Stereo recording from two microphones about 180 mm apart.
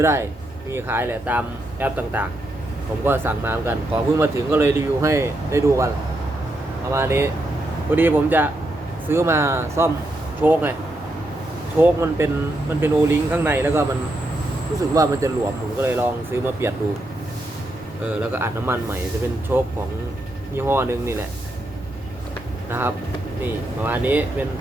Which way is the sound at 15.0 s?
20° right (ahead or behind).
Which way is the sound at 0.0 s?
15° right (ahead or behind).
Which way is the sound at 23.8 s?
10° right (ahead or behind).